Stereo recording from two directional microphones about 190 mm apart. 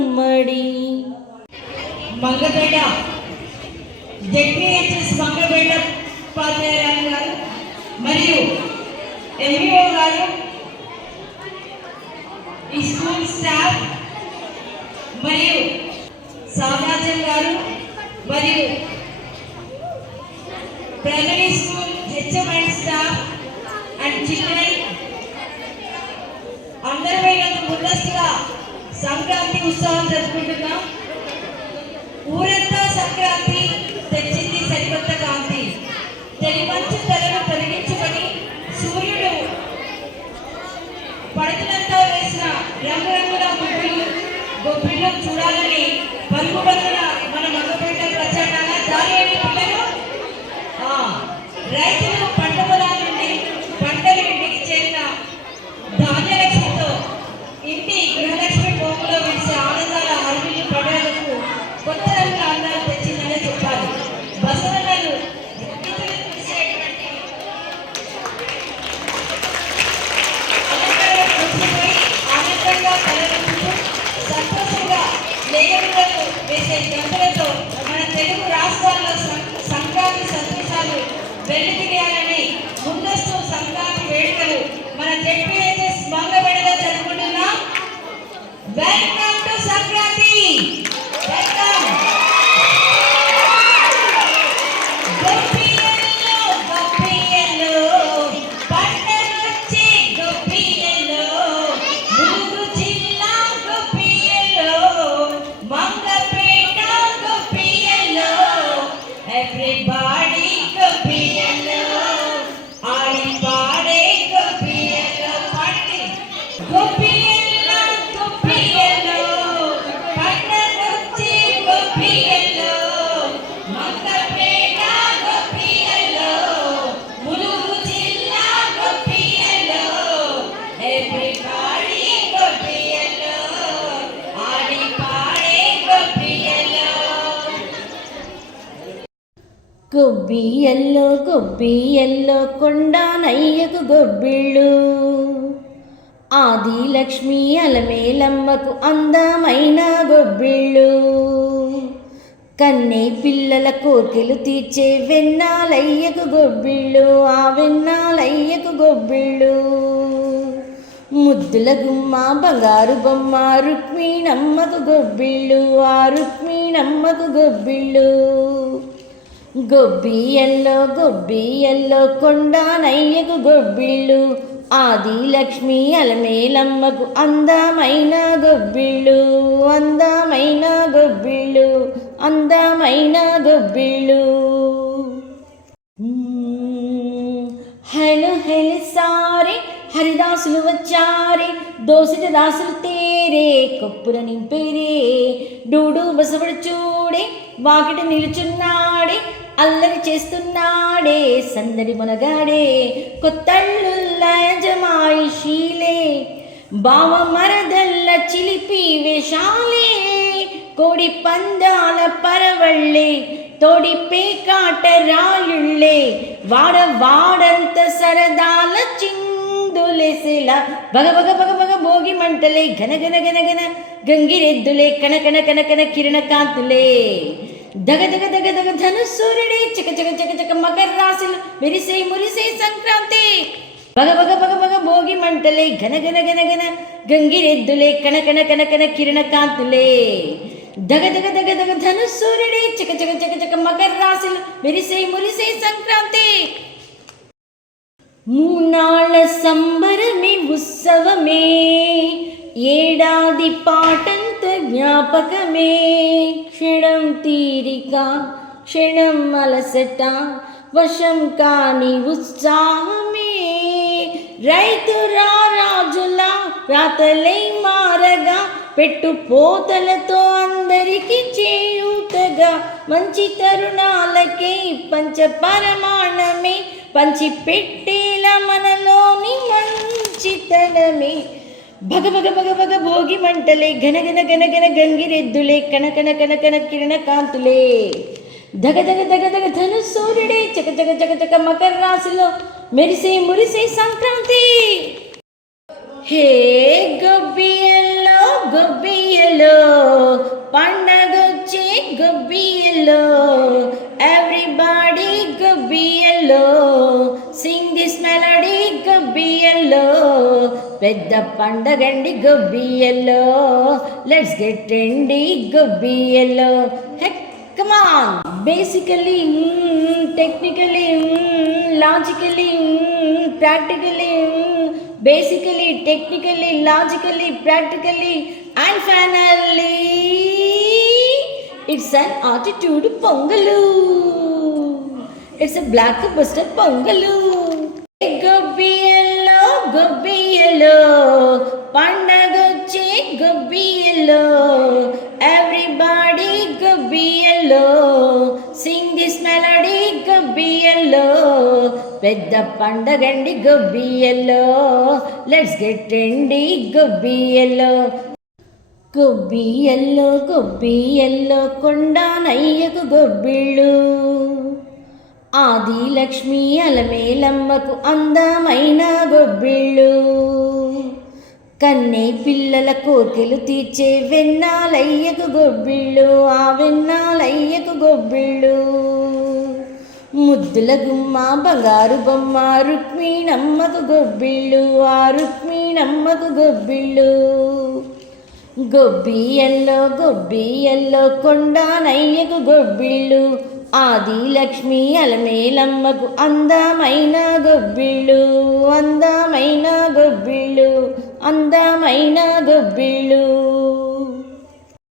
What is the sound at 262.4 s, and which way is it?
A woman's voice, 35° left (ahead or behind).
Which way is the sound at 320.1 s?
45° left (ahead or behind).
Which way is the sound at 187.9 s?
35° left (ahead or behind).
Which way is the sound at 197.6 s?
40° left (ahead or behind).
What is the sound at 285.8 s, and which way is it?
A woman's voice, 40° left (ahead or behind).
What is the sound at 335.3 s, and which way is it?
A woman's voice, 55° left (ahead or behind).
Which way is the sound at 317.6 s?
55° left (ahead or behind).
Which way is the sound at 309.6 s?
50° left (ahead or behind).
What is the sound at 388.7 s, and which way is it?
A woman's voice, 55° left (ahead or behind).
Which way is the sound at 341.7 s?
55° left (ahead or behind).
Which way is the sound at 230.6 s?
45° left (ahead or behind).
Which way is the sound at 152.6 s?
45° left (ahead or behind).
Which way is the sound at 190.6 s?
35° left (ahead or behind).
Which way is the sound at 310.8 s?
50° left (ahead or behind).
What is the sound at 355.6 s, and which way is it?
A woman's voice, 55° left (ahead or behind).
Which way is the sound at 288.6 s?
30° left (ahead or behind).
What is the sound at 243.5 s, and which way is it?
A woman's voice, 50° left (ahead or behind).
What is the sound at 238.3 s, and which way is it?
A woman's voice, 50° left (ahead or behind).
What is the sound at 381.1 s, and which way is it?
A woman's voice, 50° left (ahead or behind).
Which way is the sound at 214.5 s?
45° left (ahead or behind).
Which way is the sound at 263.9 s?
35° left (ahead or behind).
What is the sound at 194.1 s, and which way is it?
A woman's voice, 30° left (ahead or behind).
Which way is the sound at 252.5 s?
30° left (ahead or behind).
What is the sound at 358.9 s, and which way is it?
A woman's voice, 45° left (ahead or behind).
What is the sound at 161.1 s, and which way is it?
Female singing, 45° left (ahead or behind).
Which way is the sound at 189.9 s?
35° left (ahead or behind).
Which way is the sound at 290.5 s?
30° left (ahead or behind).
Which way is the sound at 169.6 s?
55° left (ahead or behind).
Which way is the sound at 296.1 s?
60° left (ahead or behind).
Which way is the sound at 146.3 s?
50° left (ahead or behind).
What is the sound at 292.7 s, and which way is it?
A woman's voice, 35° left (ahead or behind).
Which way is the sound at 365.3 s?
45° left (ahead or behind).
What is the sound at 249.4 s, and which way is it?
Female singing, 30° left (ahead or behind).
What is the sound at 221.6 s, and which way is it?
A woman's voice, 45° left (ahead or behind).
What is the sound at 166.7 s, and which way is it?
A woman's voice, 50° left (ahead or behind).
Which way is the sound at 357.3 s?
55° left (ahead or behind).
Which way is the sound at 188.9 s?
35° left (ahead or behind).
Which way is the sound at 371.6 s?
50° left (ahead or behind).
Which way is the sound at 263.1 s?
40° left (ahead or behind).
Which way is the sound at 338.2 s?
55° left (ahead or behind).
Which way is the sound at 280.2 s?
40° left (ahead or behind).